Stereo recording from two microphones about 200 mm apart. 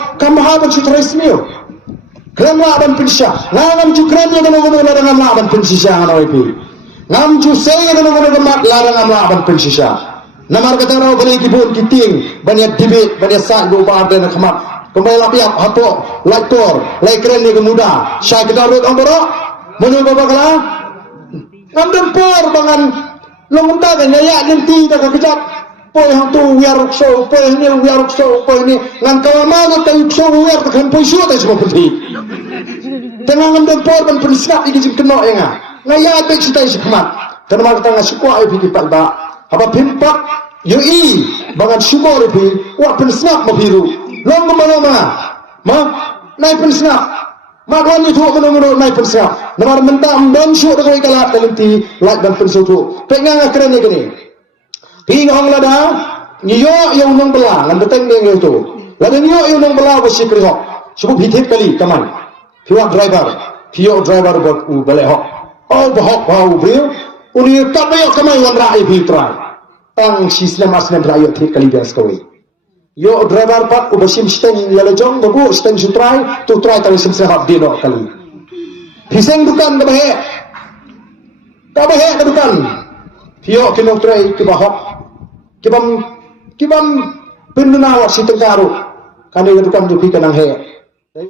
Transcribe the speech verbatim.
kamahabag si Tresmio. Kram laban pinsya. Ngam ju kram ya gano gano larang laban pinsya ngano ipi. Ngam ju saya gano gano gano larang laban pinsya. Namar kata raw balik kibun kiting banyak dibit banyak sak go parde na khamat. Kembali lapiak hapo laktor laikren ni kemuda. Syah kita rut amboro menunggu bakala. Ngam dempor bangan longuntagan ya nanti dah kejap. Poy hang tu wiar so, poy ni wiar so, poy ni ngan kawamano tayo so wiar kan poy so tayo semua putih. Tengah ngam dempor ban penisnap iki jim keno ya nga. Ngaya tek sitai sikmat. Tanah kita ngasih kuat ipi kipat ba. Apa pimpak yo i bangan syukur ipi wa penisnap mabiru. Long kemana-mana. Ma naik penisnap. Maklan itu menunggu naik penisnap. Namar mentam dan syuk dengan ikalat talenti lak dan pensutu. Pengang akren ni gini. Hingga orang lada, niyo yang nung belah, lan beteng dia itu. Lada niyo yang nung belah bersih kerihok. Sebab hitip kali, kaman. Piwak driver, piwak driver buat u balik hok. Oh bahok bau beliau, uni tak bayar kamai wan rai pitrai. Tang sislam aslam rai hitip kali bias kawai. Yo driver pat u bersih steng lalajong, babu steng sutrai, tu trai tali semsehap dino kali. Piseng dukan kabahek, kabahek kedukan. Piwak kinong trai kibahok. Kibam kibam penunawak si tengkaru kani kedukan tu pikan ang he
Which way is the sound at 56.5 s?
40° left (ahead or behind).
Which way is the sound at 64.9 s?
40° left (ahead or behind).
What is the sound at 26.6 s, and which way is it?
A woman's voice, 35° left (ahead or behind).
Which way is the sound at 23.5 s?
40° left (ahead or behind).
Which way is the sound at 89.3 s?
40° left (ahead or behind).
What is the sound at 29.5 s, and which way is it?
A woman's voice, 40° left (ahead or behind).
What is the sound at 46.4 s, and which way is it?
A man's voice, 40° left (ahead or behind).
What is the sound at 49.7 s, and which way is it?
A man's voice, 40° left (ahead or behind).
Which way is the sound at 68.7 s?
35° left (ahead or behind).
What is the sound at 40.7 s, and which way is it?
A woman's voice, 40° left (ahead or behind).